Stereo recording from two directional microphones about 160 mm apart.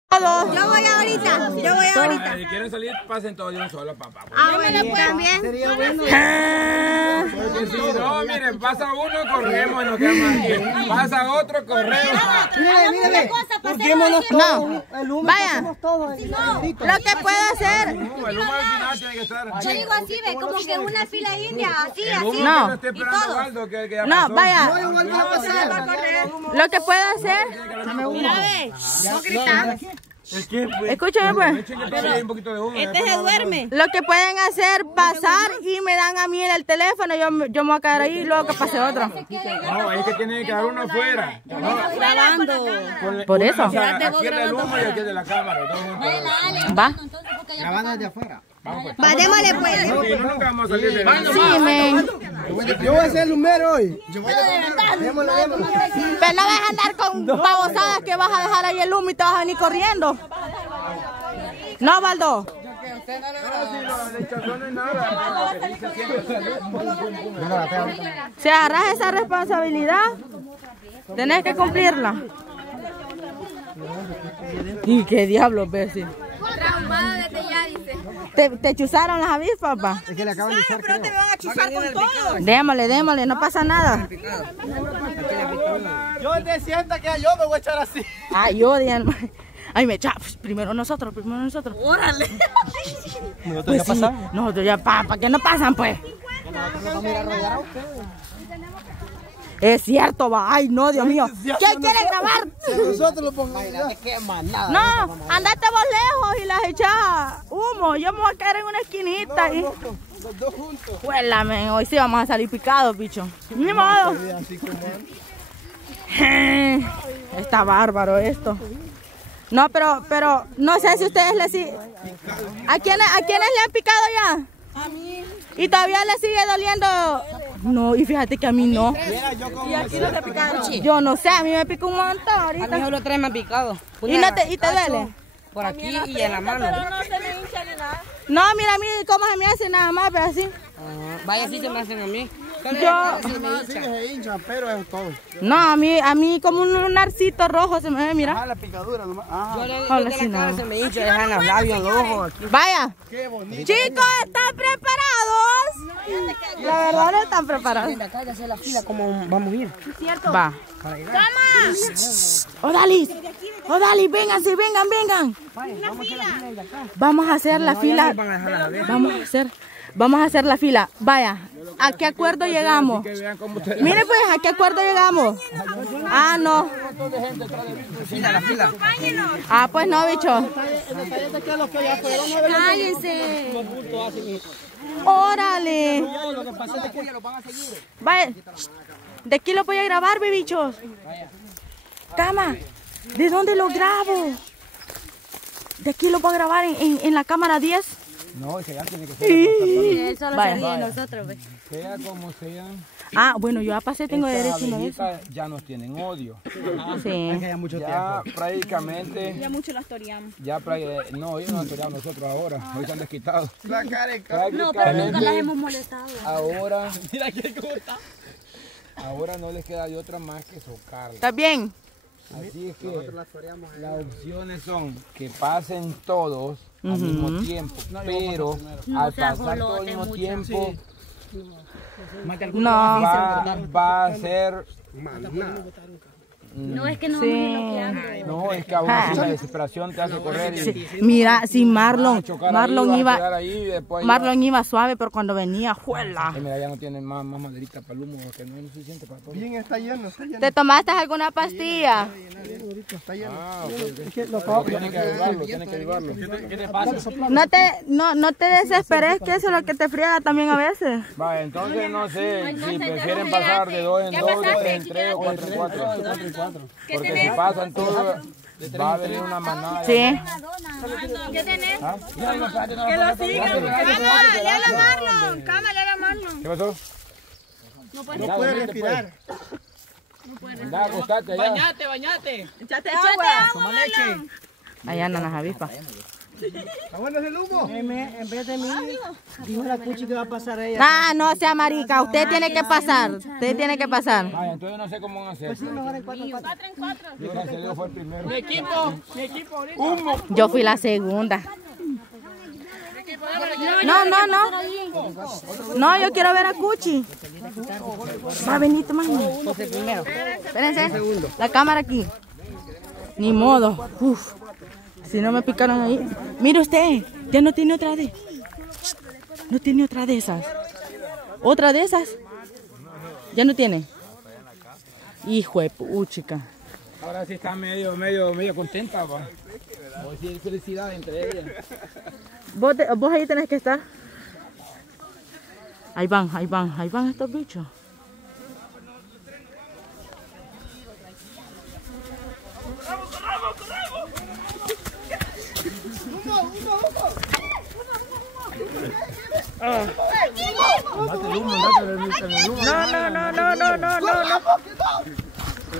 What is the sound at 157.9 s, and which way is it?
Speech, 30° right (ahead or behind).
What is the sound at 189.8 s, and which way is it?
Speech, centre (ahead or behind).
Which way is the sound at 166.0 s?
45° left (ahead or behind).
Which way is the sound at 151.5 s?
20° right (ahead or behind).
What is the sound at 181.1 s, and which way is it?
Speech, 40° left (ahead or behind).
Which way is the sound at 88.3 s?
20° right (ahead or behind).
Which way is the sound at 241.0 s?
5° left (ahead or behind).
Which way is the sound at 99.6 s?
15° right (ahead or behind).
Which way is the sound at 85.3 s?
45° right (ahead or behind).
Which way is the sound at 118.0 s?
5° right (ahead or behind).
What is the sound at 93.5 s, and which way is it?
Speech, 5° left (ahead or behind).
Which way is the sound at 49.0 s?
50° left (ahead or behind).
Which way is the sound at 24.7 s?
90° right.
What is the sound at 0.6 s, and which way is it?
Speech, 75° left (ahead or behind).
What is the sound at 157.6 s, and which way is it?
Speech, 10° right (ahead or behind).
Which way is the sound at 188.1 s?
10° right (ahead or behind).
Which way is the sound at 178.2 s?
85° left.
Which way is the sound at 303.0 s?
75° right (ahead or behind).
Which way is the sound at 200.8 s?
50° left (ahead or behind).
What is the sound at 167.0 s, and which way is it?
Speech, 20° right (ahead or behind).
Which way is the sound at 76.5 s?
90° right.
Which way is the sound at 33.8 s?
5° right (ahead or behind).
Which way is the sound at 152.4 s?
Centre (ahead or behind).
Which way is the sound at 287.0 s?
85° left.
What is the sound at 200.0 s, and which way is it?
Speech, 25° left (ahead or behind).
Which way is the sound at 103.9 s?
30° right (ahead or behind).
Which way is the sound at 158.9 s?
85° right.